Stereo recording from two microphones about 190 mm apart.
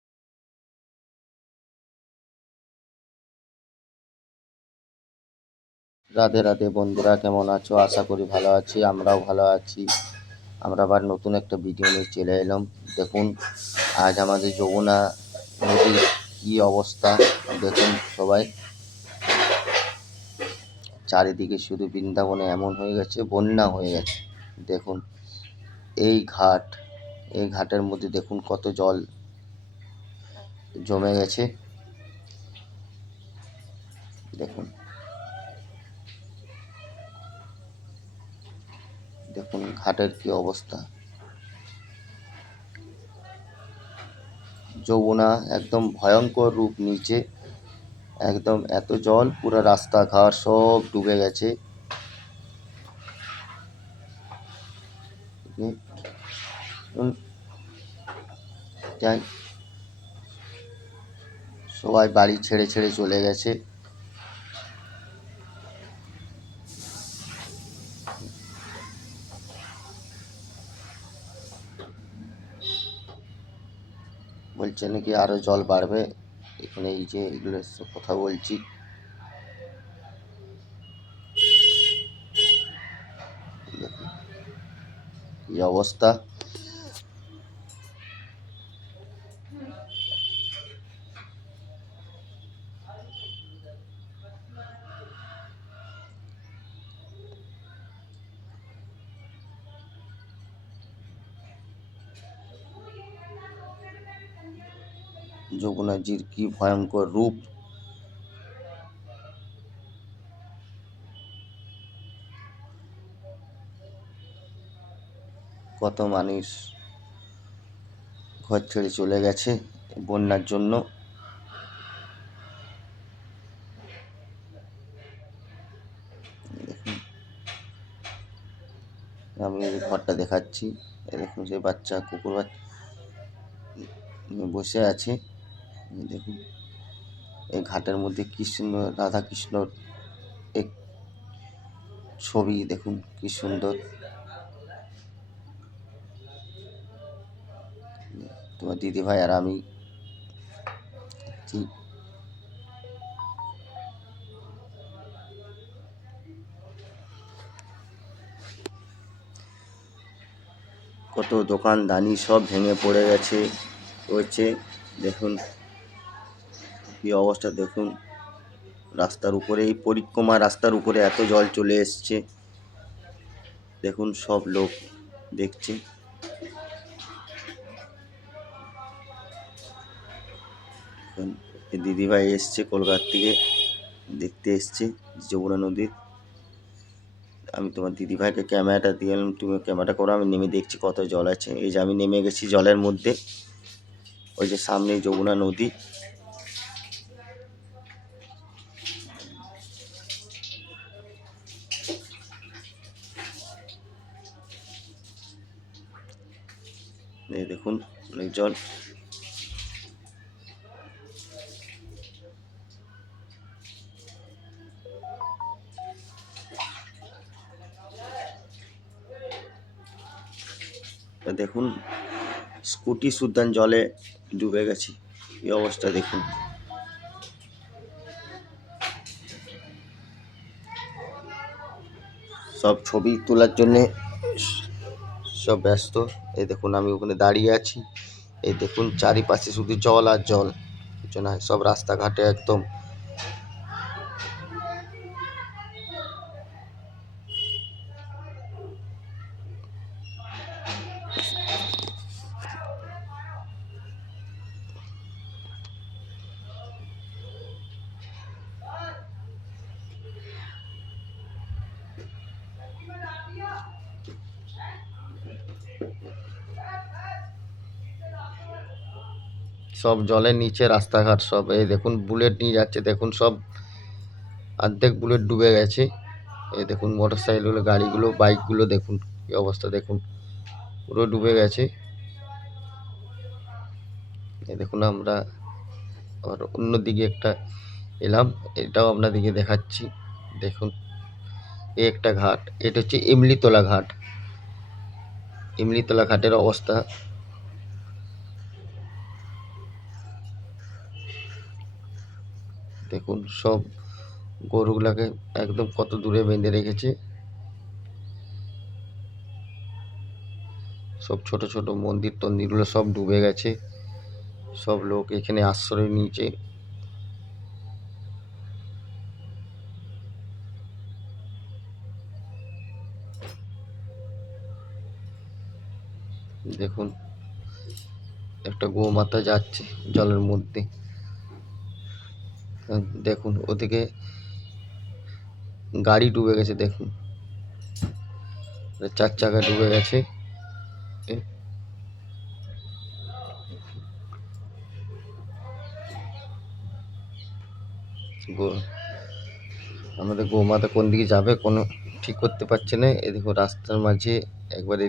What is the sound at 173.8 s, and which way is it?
Speech, 15° left (ahead or behind).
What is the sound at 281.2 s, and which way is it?
Speech, 60° left (ahead or behind).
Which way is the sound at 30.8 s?
20° left (ahead or behind).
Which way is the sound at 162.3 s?
10° left (ahead or behind).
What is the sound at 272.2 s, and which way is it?
Speech, 60° left (ahead or behind).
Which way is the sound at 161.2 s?
10° left (ahead or behind).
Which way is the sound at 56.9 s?
15° left (ahead or behind).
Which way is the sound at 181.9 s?
15° left (ahead or behind).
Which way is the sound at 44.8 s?
20° left (ahead or behind).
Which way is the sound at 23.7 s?
20° left (ahead or behind).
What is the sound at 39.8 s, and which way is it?
Speech, 20° left (ahead or behind).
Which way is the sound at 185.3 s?
15° left (ahead or behind).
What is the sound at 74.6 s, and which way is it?
Speech, 15° left (ahead or behind).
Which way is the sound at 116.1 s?
15° left (ahead or behind).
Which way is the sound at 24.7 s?
20° left (ahead or behind).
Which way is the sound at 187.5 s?
10° left (ahead or behind).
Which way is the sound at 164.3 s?
15° left (ahead or behind).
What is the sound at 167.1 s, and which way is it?
Speech, 15° left (ahead or behind).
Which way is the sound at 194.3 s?
15° left (ahead or behind).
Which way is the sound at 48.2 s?
20° left (ahead or behind).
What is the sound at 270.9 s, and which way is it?
Speech, 60° left (ahead or behind).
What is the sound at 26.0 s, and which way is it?
Speech, 20° left (ahead or behind).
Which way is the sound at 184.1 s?
5° left (ahead or behind).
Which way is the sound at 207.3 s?
5° left (ahead or behind).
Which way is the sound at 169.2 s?
15° left (ahead or behind).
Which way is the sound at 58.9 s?
15° left (ahead or behind).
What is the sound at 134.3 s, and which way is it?
Speech, 15° left (ahead or behind).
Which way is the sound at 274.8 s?
60° left (ahead or behind).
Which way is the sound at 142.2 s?
15° left (ahead or behind).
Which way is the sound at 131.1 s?
15° left (ahead or behind).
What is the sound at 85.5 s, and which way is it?
Speech, 15° left (ahead or behind).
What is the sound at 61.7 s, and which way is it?
Speech, 15° left (ahead or behind).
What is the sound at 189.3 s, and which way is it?
Speech, 10° left (ahead or behind).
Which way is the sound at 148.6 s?
15° left (ahead or behind).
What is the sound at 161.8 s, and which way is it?
Speech, 25° left (ahead or behind).